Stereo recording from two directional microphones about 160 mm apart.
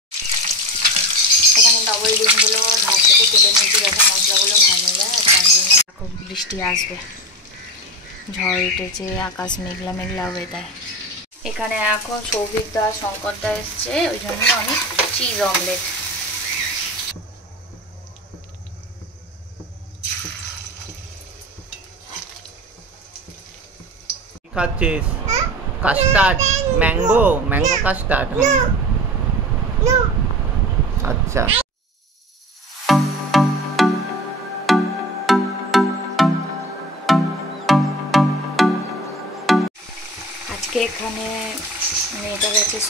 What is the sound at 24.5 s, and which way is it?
Speech, 5° right (ahead or behind).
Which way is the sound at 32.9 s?
Centre (ahead or behind).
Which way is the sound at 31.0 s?
15° right (ahead or behind).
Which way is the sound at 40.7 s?
Centre (ahead or behind).